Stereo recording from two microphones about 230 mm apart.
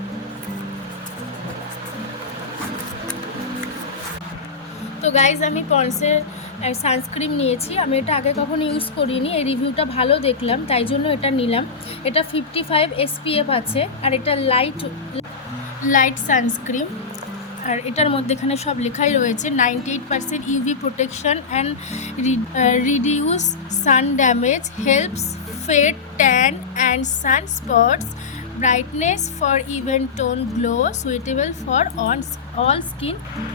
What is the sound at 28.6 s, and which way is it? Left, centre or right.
Speech, left.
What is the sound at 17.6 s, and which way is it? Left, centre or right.
Speech, left.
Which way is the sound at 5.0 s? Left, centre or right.
Left.